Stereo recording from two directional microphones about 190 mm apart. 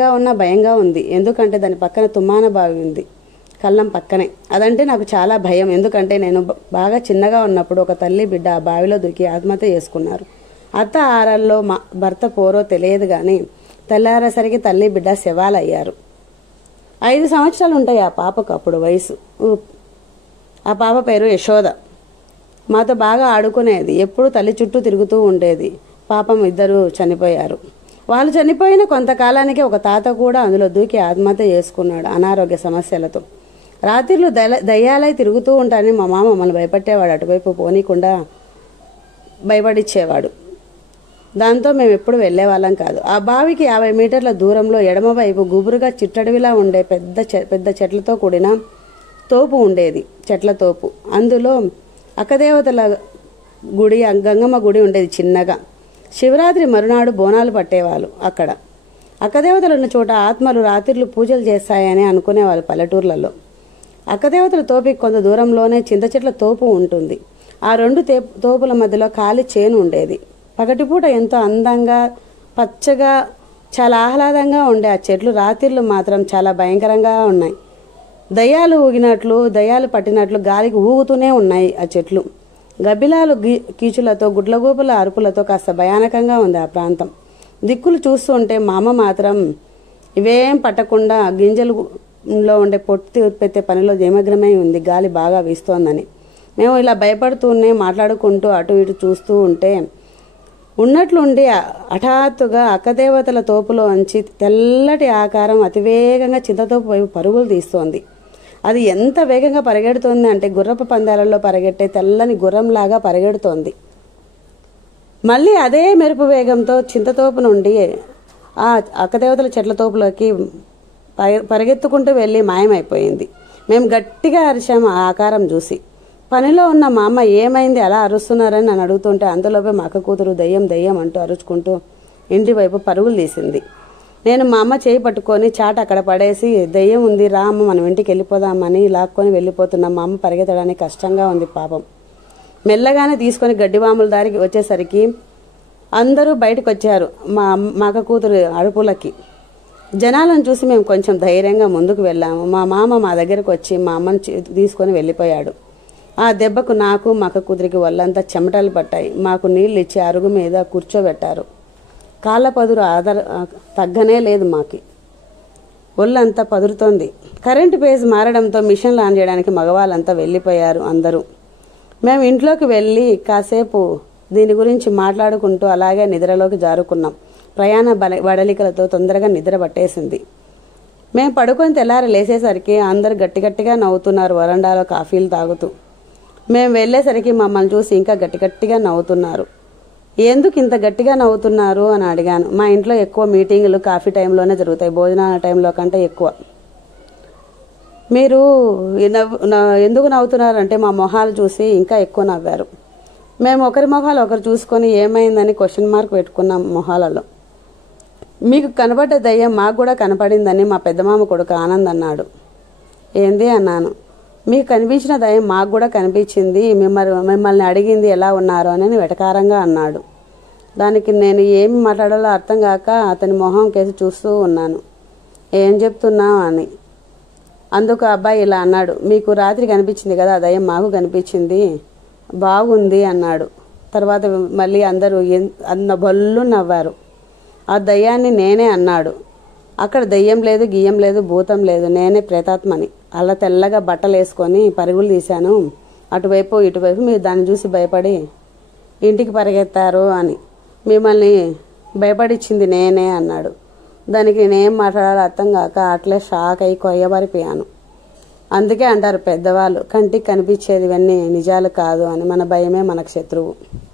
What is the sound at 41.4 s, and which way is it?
A woman's voice, 35° left (ahead or behind).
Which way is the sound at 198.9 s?
Centre (ahead or behind).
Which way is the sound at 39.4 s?
40° left (ahead or behind).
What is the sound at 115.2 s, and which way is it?
A woman's voice, 30° left (ahead or behind).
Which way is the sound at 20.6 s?
35° left (ahead or behind).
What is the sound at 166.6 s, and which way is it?
A woman's voice, 30° left (ahead or behind).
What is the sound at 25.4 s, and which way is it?
A woman's voice, 40° left (ahead or behind).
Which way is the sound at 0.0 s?
40° left (ahead or behind).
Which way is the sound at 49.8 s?
45° left (ahead or behind).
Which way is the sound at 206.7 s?
5° right (ahead or behind).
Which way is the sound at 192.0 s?
Centre (ahead or behind).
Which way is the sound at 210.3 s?
25° left (ahead or behind).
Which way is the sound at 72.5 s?
35° left (ahead or behind).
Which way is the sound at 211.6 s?
20° left (ahead or behind).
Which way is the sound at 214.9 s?
25° left (ahead or behind).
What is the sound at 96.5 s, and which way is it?
Speech, 35° left (ahead or behind).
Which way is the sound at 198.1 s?
Centre (ahead or behind).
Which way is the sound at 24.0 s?
35° left (ahead or behind).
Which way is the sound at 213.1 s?
25° left (ahead or behind).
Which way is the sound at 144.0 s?
30° left (ahead or behind).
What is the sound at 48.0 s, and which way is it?
A woman's voice, 35° left (ahead or behind).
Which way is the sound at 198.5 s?
25° left (ahead or behind).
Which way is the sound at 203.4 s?
20° left (ahead or behind).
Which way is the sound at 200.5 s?
25° left (ahead or behind).